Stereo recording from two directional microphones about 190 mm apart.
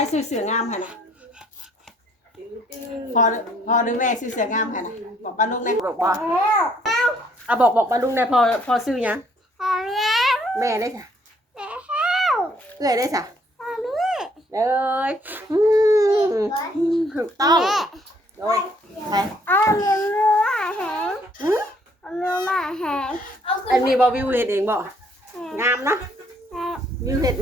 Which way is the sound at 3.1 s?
40° left (ahead or behind).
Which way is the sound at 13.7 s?
Centre (ahead or behind).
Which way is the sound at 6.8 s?
Centre (ahead or behind).